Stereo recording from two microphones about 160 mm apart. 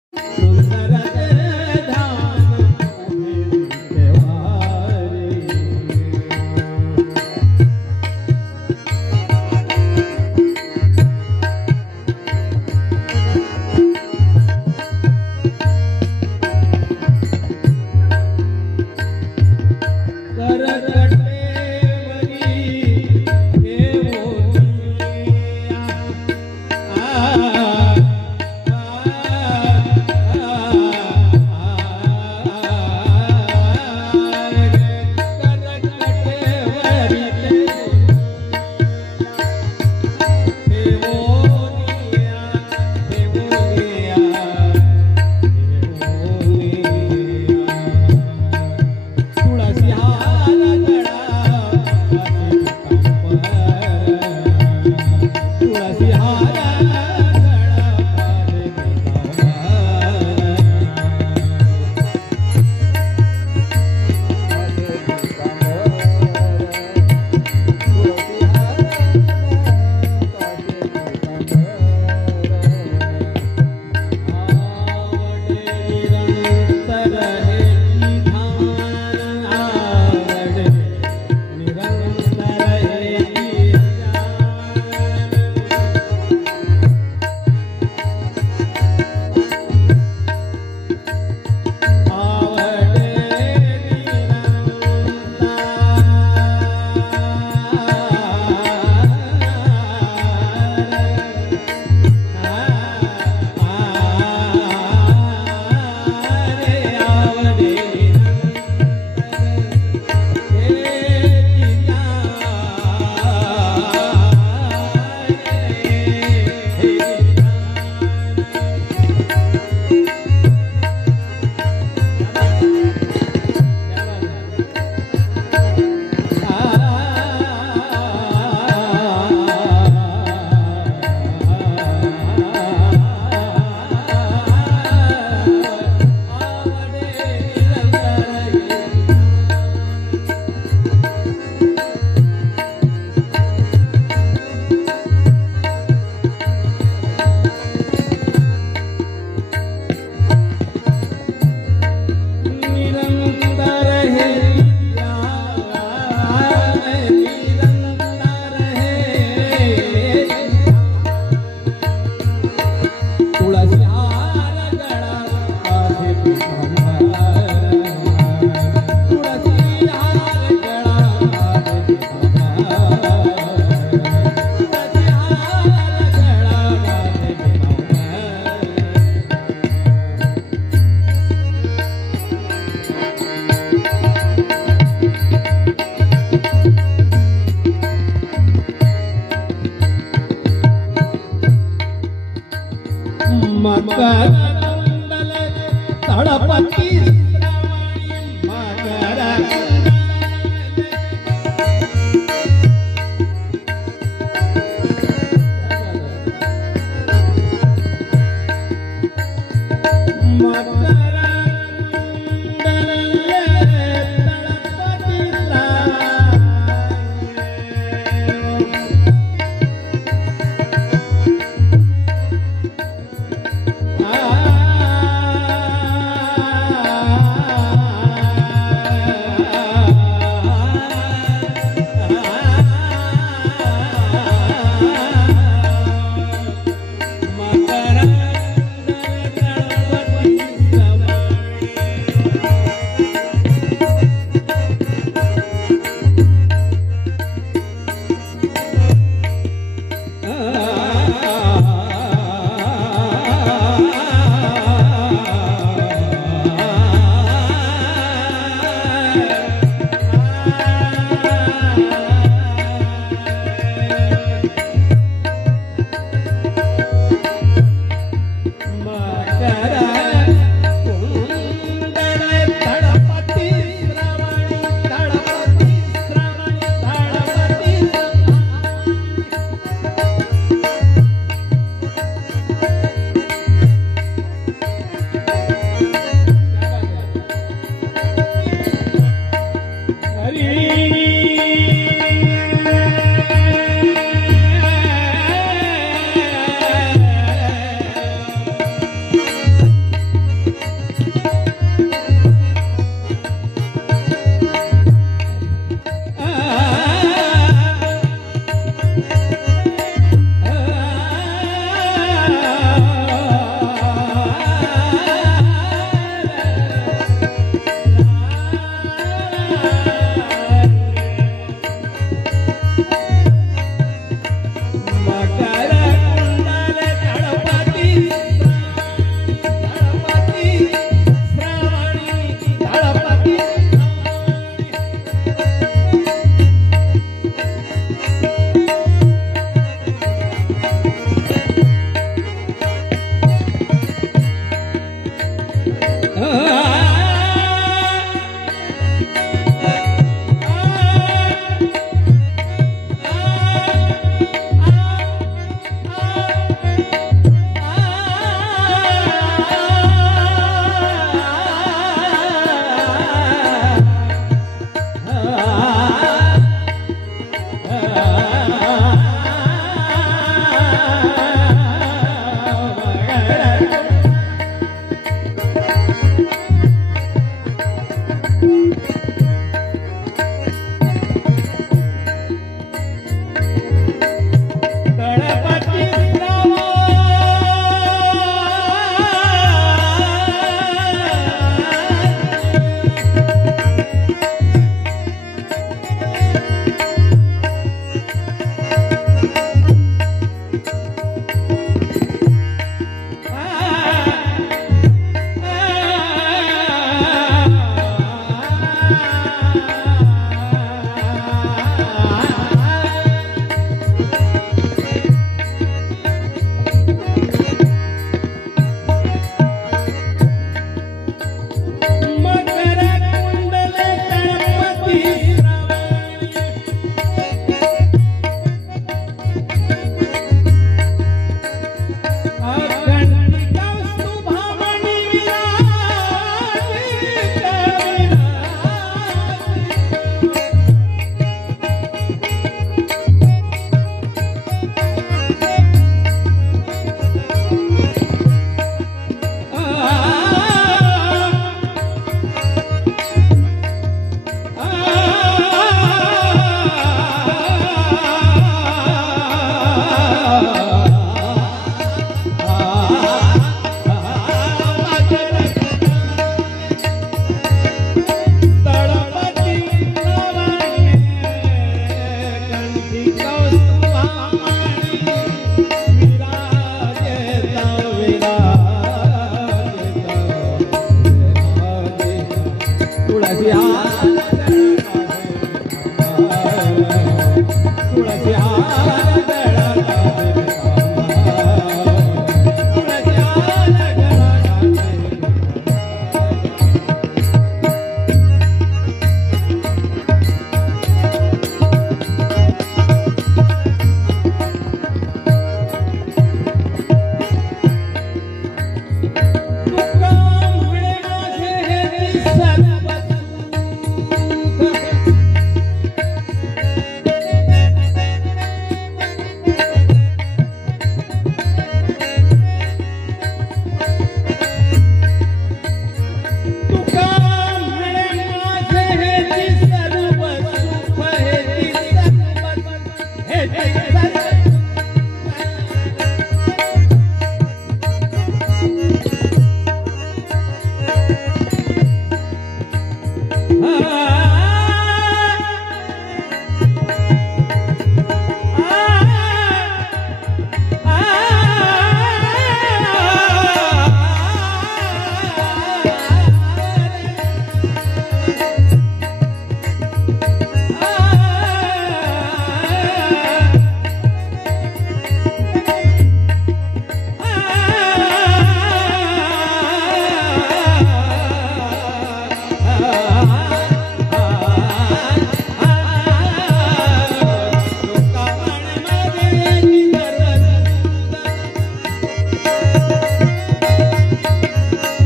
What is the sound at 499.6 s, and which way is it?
Music, 15° left (ahead or behind).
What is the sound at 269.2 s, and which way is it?
Music, 20° left (ahead or behind).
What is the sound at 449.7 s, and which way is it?
Music, 10° left (ahead or behind).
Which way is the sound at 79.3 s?
90° left.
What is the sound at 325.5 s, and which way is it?
Music, 25° left (ahead or behind).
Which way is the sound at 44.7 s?
90° left.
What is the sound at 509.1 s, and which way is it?
Music, 10° left (ahead or behind).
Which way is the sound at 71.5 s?
45° left (ahead or behind).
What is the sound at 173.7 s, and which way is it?
Music, 30° left (ahead or behind).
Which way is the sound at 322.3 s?
25° left (ahead or behind).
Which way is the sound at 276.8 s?
25° left (ahead or behind).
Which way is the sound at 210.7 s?
90° left.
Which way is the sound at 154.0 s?
30° left (ahead or behind).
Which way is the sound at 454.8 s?
10° left (ahead or behind).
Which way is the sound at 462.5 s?
5° left (ahead or behind).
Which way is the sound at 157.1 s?
90° left.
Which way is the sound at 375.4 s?
30° left (ahead or behind).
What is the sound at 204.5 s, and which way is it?
Music, 90° left.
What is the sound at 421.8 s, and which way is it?
Music, 40° left (ahead or behind).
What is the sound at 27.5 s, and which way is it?
Music, 90° left.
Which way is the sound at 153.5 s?
35° left (ahead or behind).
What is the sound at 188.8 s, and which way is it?
Music, 35° left (ahead or behind).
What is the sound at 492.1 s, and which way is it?
Music, 15° left (ahead or behind).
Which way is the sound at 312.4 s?
25° left (ahead or behind).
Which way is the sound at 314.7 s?
35° left (ahead or behind).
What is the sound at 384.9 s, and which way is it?
Music, 10° left (ahead or behind).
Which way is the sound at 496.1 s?
10° left (ahead or behind).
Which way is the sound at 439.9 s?
20° left (ahead or behind).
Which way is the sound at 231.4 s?
90° left.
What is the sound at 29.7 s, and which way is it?
Music, 90° left.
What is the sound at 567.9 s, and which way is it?
Music, 5° left (ahead or behind).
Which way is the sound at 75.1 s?
90° left.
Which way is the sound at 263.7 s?
90° left.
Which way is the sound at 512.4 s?
10° left (ahead or behind).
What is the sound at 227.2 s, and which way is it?
Music, 35° left (ahead or behind).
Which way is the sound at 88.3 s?
90° left.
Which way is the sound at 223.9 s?
40° left (ahead or behind).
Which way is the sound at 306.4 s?
15° left (ahead or behind).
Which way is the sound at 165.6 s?
30° left (ahead or behind).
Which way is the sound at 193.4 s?
35° left (ahead or behind).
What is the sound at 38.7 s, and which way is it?
Music, 90° left.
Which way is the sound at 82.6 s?
90° left.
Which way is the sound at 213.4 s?
90° left.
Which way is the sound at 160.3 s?
35° left (ahead or behind).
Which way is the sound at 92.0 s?
40° left (ahead or behind).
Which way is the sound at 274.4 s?
25° left (ahead or behind).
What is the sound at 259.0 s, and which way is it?
Music, 90° left.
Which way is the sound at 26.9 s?
30° left (ahead or behind).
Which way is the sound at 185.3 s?
40° left (ahead or behind).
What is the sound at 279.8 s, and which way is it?
Music, 25° left (ahead or behind).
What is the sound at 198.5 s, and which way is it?
Music, 35° left (ahead or behind).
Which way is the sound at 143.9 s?
90° left.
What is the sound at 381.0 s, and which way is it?
Tabla, 30° left (ahead or behind).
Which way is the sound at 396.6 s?
55° left (ahead or behind).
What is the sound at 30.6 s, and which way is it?
Music, 35° left (ahead or behind).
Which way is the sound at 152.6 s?
35° left (ahead or behind).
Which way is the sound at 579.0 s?
15° left (ahead or behind).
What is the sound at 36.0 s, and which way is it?
Music, 35° left (ahead or behind).